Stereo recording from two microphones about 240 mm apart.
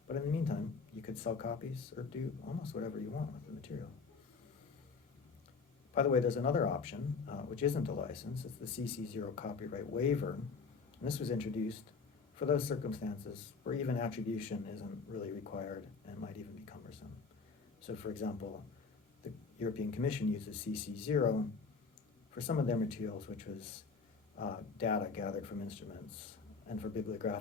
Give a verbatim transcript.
But in the meantime, you could sell copies or do almost whatever you want with the material. By the way, there's another option, uh, which isn't a license. It's the C C zero copyright waiver. And this was introduced for those circumstances where even attribution isn't really required and might even be cumbersome. So for example, the European Commission uses C C zero for some of their materials, which was uh, data gathered from instruments and for bibliographic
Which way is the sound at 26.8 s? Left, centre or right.
Left.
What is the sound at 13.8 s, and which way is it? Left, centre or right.
Speech, left.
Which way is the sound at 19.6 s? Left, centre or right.
Left.